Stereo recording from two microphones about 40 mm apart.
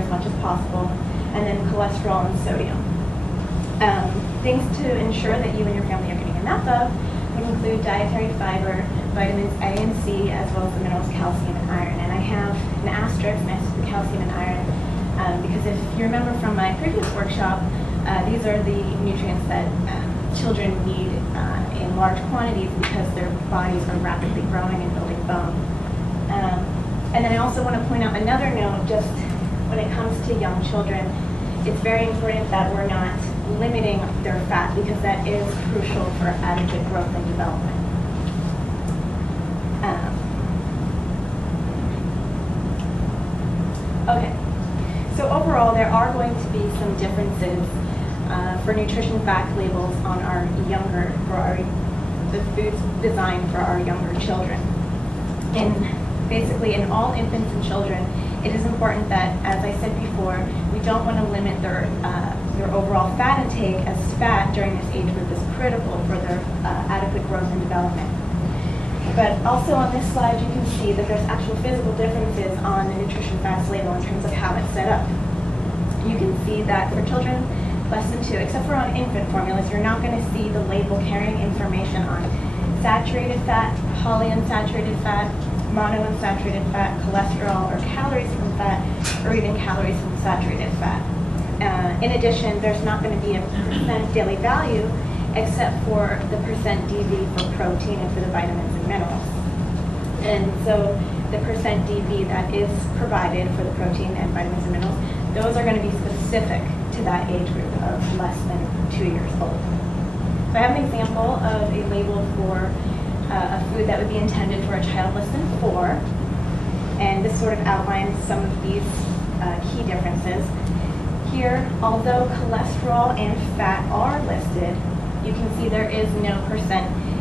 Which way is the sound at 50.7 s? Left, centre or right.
Left.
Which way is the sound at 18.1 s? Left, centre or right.
Left.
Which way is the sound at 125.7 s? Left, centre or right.
Left.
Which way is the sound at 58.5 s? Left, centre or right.
Left.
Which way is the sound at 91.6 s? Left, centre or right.
Left.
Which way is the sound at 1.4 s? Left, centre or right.
Left.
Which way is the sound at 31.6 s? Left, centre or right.
Left.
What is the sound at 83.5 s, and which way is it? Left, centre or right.
A woman's voice, left.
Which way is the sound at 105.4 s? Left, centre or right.
Left.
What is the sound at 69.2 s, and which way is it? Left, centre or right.
A woman's voice, left.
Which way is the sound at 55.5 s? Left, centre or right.
Left.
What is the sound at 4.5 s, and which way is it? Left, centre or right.
A woman's voice, left.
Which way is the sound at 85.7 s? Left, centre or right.
Left.